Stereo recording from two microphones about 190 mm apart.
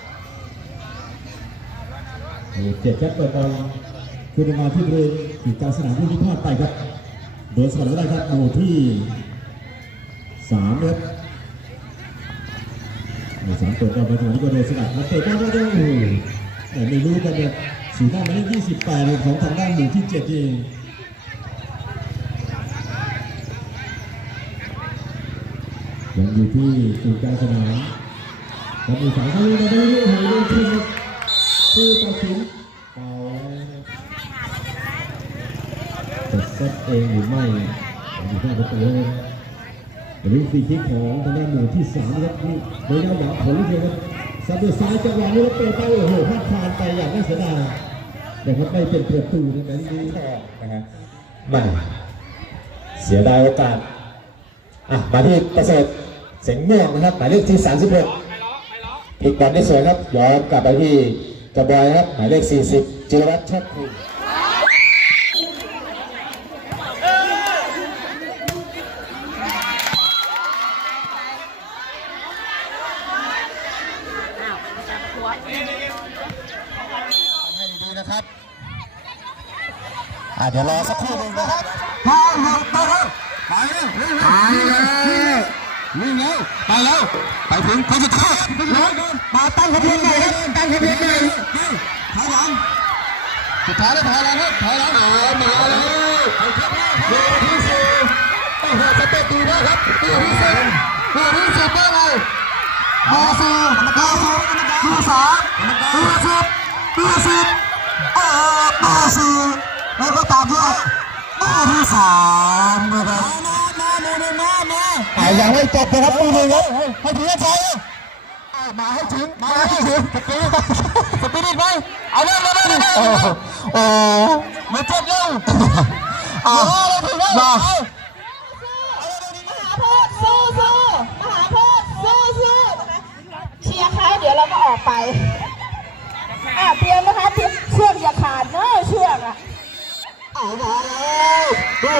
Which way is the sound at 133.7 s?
20° right (ahead or behind).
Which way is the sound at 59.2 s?
65° right (ahead or behind).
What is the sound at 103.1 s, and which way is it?
Speech, 30° left (ahead or behind).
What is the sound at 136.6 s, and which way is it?
Speech, 10° left (ahead or behind).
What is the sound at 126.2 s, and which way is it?
Speech, 10° right (ahead or behind).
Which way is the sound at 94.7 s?
60° left (ahead or behind).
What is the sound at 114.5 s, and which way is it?
A man's voice, 35° right (ahead or behind).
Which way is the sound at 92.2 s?
65° left (ahead or behind).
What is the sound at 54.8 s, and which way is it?
A man's voice, 70° right (ahead or behind).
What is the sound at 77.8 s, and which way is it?
Basketball bounce, 60° right (ahead or behind).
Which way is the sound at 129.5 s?
65° right (ahead or behind).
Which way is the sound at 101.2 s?
60° left (ahead or behind).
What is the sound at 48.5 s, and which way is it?
Speech, 50° right (ahead or behind).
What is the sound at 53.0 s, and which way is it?
A man's voice, 70° right (ahead or behind).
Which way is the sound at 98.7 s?
60° left (ahead or behind).